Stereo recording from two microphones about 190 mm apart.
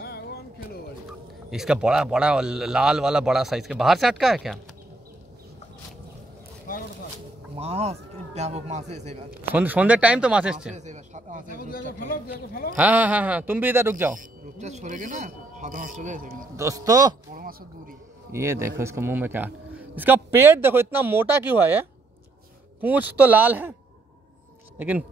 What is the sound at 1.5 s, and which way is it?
A man's voice, 5° right (ahead or behind).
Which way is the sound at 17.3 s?
50° right (ahead or behind).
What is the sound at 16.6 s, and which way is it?
Speech, 15° right (ahead or behind).